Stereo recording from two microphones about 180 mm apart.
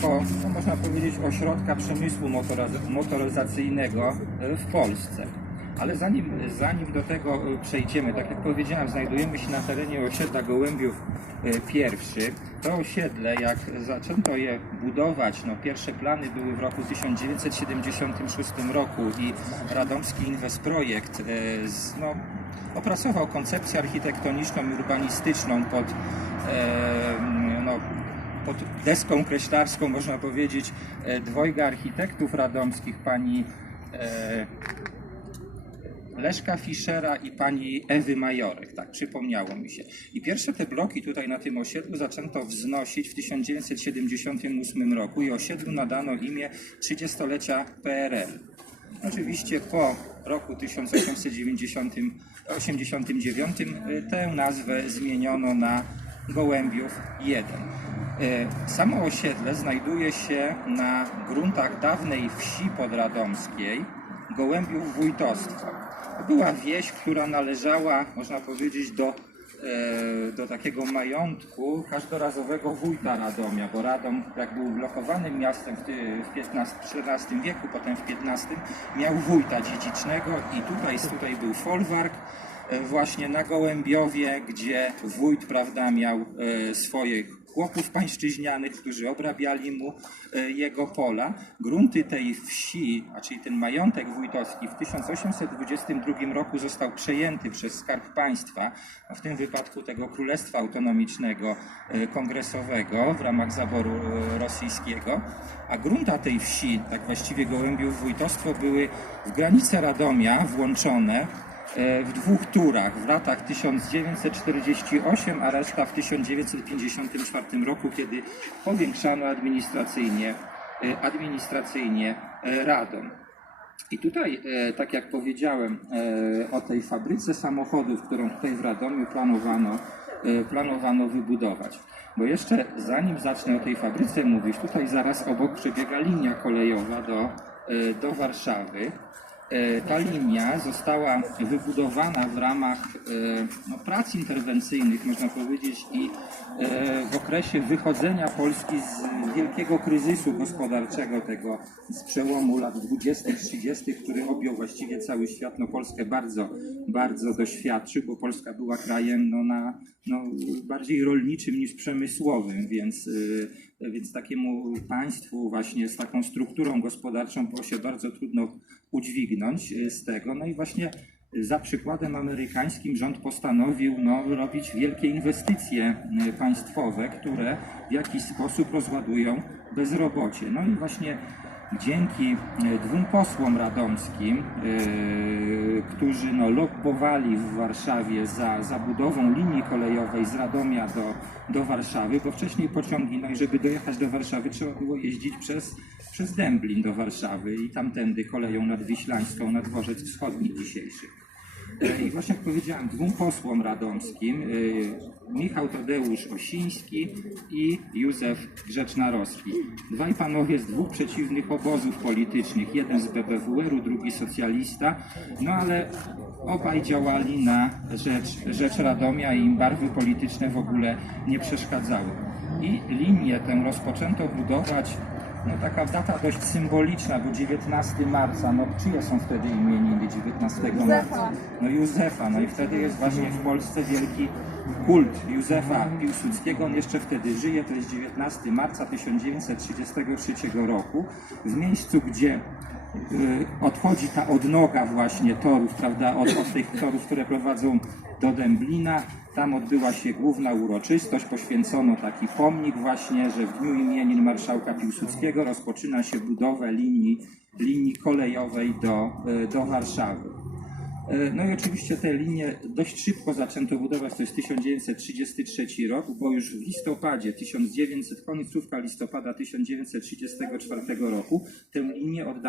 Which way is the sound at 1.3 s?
45° right (ahead or behind).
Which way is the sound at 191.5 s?
45° right (ahead or behind).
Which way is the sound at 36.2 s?
45° right (ahead or behind).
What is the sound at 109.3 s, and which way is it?
Speech, 45° right (ahead or behind).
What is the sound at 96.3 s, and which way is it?
Speech, 45° right (ahead or behind).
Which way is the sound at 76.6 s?
50° right (ahead or behind).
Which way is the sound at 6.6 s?
50° right (ahead or behind).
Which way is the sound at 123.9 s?
50° right (ahead or behind).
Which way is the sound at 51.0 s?
60° right (ahead or behind).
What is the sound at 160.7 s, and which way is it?
Speech, 45° right (ahead or behind).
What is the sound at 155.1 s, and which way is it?
Speech, 45° right (ahead or behind).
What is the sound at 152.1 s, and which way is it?
Speech, 55° right (ahead or behind).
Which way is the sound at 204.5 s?
45° right (ahead or behind).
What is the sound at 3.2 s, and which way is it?
Speech, 40° right (ahead or behind).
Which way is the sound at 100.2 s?
45° right (ahead or behind).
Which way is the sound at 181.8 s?
45° right (ahead or behind).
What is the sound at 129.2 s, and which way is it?
A man's voice, 40° right (ahead or behind).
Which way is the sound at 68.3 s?
50° right (ahead or behind).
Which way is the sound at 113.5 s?
45° right (ahead or behind).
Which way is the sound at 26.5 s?
45° right (ahead or behind).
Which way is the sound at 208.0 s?
45° right (ahead or behind).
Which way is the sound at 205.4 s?
45° right (ahead or behind).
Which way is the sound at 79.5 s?
50° right (ahead or behind).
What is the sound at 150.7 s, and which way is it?
Speech, 45° right (ahead or behind).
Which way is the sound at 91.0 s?
45° right (ahead or behind).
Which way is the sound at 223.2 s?
45° right (ahead or behind).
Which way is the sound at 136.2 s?
45° right (ahead or behind).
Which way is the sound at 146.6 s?
35° right (ahead or behind).